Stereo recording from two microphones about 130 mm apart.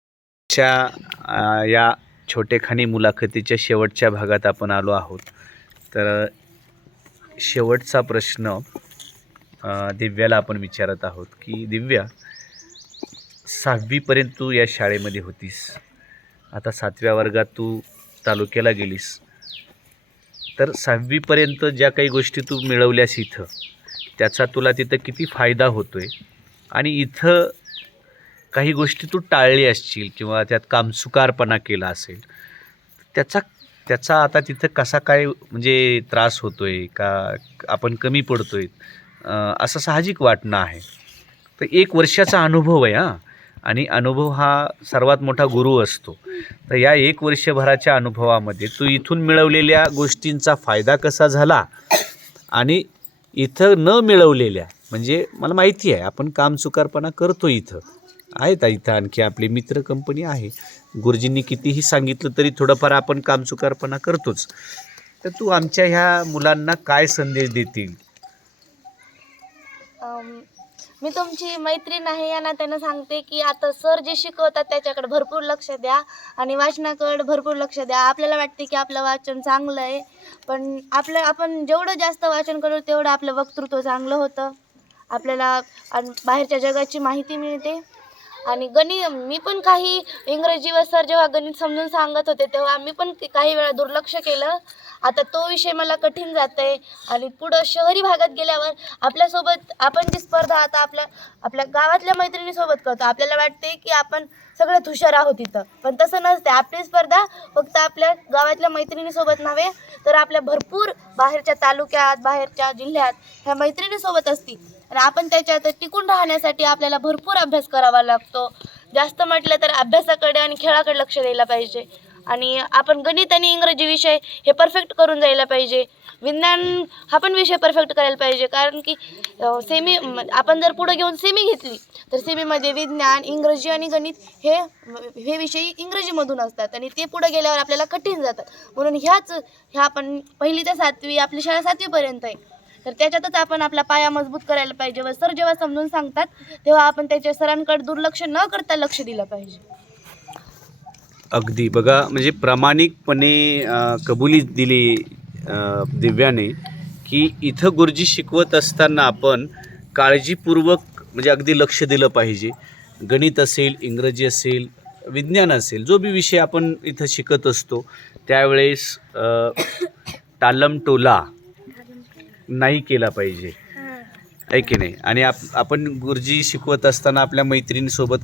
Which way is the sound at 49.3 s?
15° left (ahead or behind).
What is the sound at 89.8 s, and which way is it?
A woman's voice, 35° right (ahead or behind).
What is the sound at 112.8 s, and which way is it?
A woman's voice, 10° left (ahead or behind).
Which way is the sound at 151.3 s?
5° right (ahead or behind).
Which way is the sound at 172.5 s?
15° right (ahead or behind).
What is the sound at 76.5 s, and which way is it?
A woman's voice, centre (ahead or behind).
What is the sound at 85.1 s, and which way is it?
A woman's voice, centre (ahead or behind).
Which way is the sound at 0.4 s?
Centre (ahead or behind).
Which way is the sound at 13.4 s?
15° right (ahead or behind).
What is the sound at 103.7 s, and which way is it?
A woman's voice, 50° left (ahead or behind).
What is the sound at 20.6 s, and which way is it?
Speech, 20° right (ahead or behind).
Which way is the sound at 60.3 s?
25° left (ahead or behind).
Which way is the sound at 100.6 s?
60° left (ahead or behind).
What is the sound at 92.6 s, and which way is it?
A woman's voice, 30° right (ahead or behind).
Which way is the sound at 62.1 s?
30° left (ahead or behind).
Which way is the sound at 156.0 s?
20° right (ahead or behind).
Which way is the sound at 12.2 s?
15° right (ahead or behind).